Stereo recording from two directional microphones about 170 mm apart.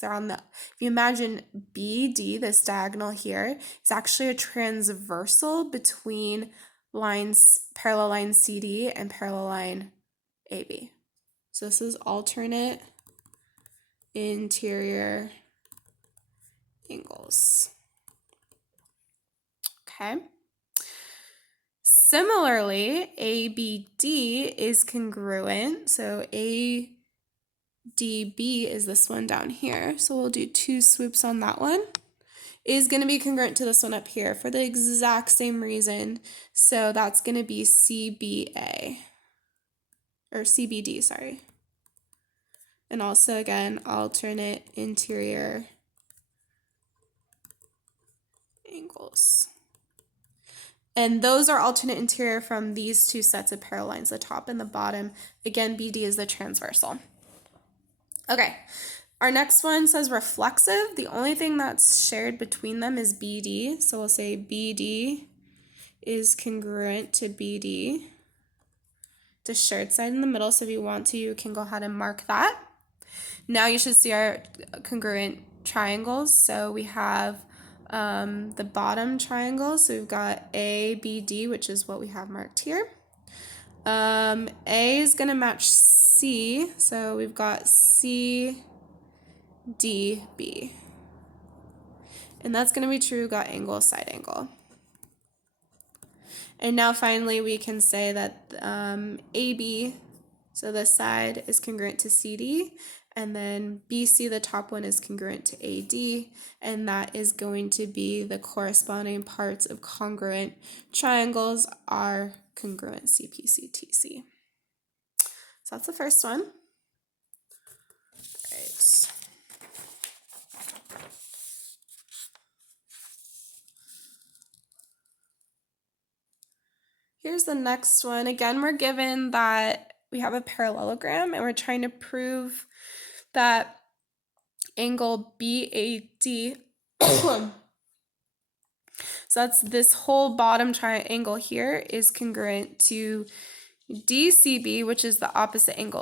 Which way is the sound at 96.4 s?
25° right (ahead or behind).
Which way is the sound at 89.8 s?
30° right (ahead or behind).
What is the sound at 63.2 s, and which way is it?
Speech, 25° right (ahead or behind).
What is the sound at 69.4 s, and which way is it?
A woman's voice, 25° right (ahead or behind).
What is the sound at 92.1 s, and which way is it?
A woman's voice, 30° right (ahead or behind).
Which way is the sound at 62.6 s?
15° right (ahead or behind).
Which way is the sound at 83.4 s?
25° right (ahead or behind).